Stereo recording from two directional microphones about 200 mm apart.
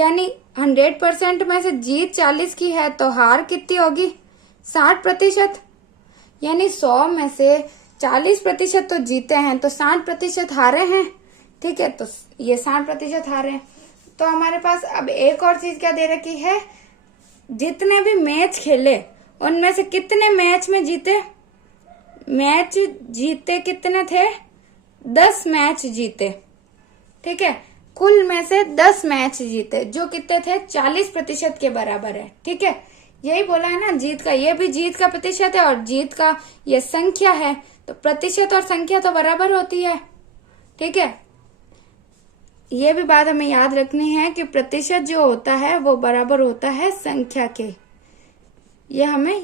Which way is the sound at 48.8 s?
35° left (ahead or behind).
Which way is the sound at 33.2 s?
40° left (ahead or behind).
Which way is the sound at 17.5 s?
35° left (ahead or behind).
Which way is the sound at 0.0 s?
25° left (ahead or behind).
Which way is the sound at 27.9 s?
15° left (ahead or behind).